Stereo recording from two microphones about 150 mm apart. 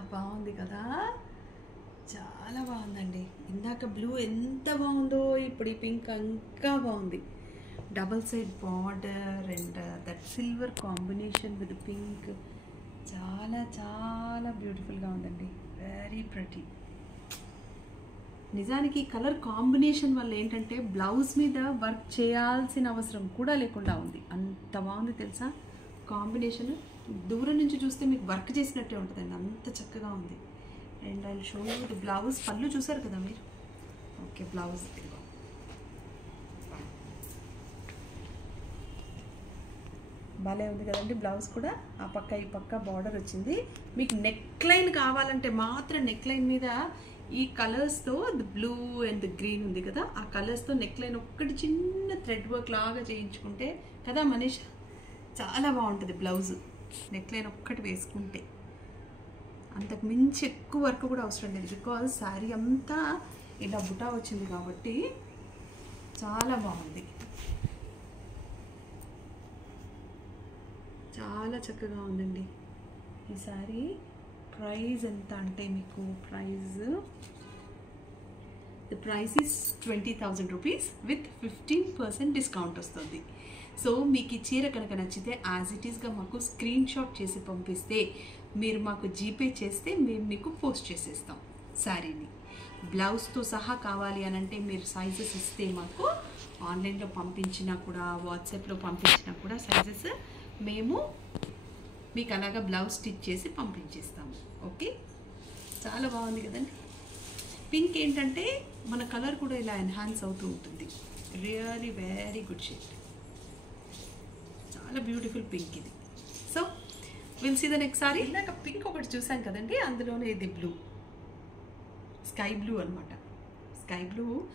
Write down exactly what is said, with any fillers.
బాగుంది కదా, చాలా బాగుందండి. ఇందాక బ్లూ ఎంత బాగుందో ఇప్పుడు ఈ పింక్ ఇంకా బాగుంది. Double side border and that silver combination with pink చాలా చాలా బ్యూటిఫుల్గా ఉందండి. Very pretty. నిజానికి కలర్ కాంబినేషన్ వల్ల ఏంటంటే బ్లౌజ్ మీద వర్క్ చేయాల్సిన అవసరం కూడా లేకుండా ఉంది. అంత బాగుంది తెలుసా కాంబినేషన్. దూరం నుంచి చూస్తే మీకు వర్క్ చేసినట్టే ఉంటుందండి, అంత చక్కగా ఉంది. And I show you the blouse. పళ్ళు చూసారు కదా మీరు. ఓకే, బ్లౌజ్ భలే ఉంది కదండి. బ్లౌజ్ కూడా ఆ పక్క ఈ పక్క బార్డర్ వచ్చింది. మీకు నెక్ లైన్ కావాలంటే మాత్రం నెక్ లైన్ మీద ఈ కలర్స్తో the blue and the green ఉంది కదా, ఆ కలర్స్తో నెక్ లైన్ ఒక్కటి చిన్న థ్రెడ్ వర్క్ లాగా చేయించుకుంటే కదా మనీష్, చాలా బాగుంటుంది బ్లౌజ్. నెక్ లైన్ ఒక్కటి వేసుకుంటే అంతకు మించి ఎక్కువ వర్క్ కూడా అవసరం లేదు, బికాజ్ శారీ అంతా ఇలా బుటా వచ్చింది కాబట్టి చాలా బాగుంది. చాలా చక్కగా ఉందండి ఈ శారీ. ప్రైస్ ఎంత అంటే మీకు price the price is twenty thousand rupees with fifteen percent discount వస్తుంది. సో మీకు ఈ చీర కనుక నచ్చితే యాజ్ ఇట్ ఈస్గా మాకు స్క్రీన్ షాట్ చేసి పంపిస్తే మీరు మాకు జీపే చేస్తే మేము మీకు పోస్ట్ చేసేస్తాం శారీని. బ్లౌజ్తో సహా కావాలి అని అంటే మీరు సైజెస్ ఇస్తే మాకు ఆన్లైన్లో పంపించినా కూడా వాట్సాప్లో పంపించినా కూడా సైజెస్ మేము మీకు అలాగా బ్లౌజ్ స్టిచ్ చేసి పంపించేస్తాము. ఓకే, చాలా బాగుంది కదండి. పింక్ ఏంటంటే మన కలర్ కూడా ఇలా ఎన్హాన్స్ అవుతూ ఉంటుంది. రియలీ వెరీ గుడ్ షేడ్, చాలా బ్యూటిఫుల్ పింక్ ఇది. So will see the next sorry. ఇందాక పింక్ ఒకటి చూసాం కదండి, అందులోనే ఇది బ్లూ, స్కై బ్లూ అనమాట. Sky blue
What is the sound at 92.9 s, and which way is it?
A woman's voice, centre (ahead or behind).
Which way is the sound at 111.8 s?
5° left (ahead or behind).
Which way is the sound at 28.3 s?
20° left (ahead or behind).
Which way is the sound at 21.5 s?
25° left (ahead or behind).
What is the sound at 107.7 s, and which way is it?
A woman's voice, 5° right (ahead or behind).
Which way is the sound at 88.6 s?
5° left (ahead or behind).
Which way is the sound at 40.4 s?
20° left (ahead or behind).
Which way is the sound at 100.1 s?
Centre (ahead or behind).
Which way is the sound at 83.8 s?
Centre (ahead or behind).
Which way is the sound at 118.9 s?
5° right (ahead or behind).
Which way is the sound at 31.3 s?
5° left (ahead or behind).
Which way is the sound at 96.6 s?
Centre (ahead or behind).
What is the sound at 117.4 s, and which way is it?
A woman's voice, 5° left (ahead or behind).